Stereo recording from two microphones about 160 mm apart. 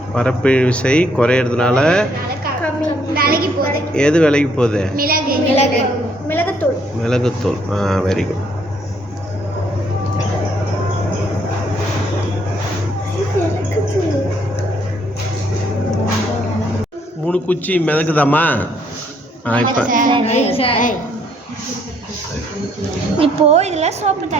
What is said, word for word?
பரப்பு விசை குறையிறதுனால எது விலகி போகுது? மிளகுத்தூள். மிளகுத்தூள். ஆ, வெரி குட். மூணு குச்சி மிதக்குதாம்மா? ஆ, இப்போ இப்போ இதில் சோப்பு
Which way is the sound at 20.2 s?
45° left (ahead or behind).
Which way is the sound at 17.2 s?
10° left (ahead or behind).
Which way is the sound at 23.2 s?
40° right (ahead or behind).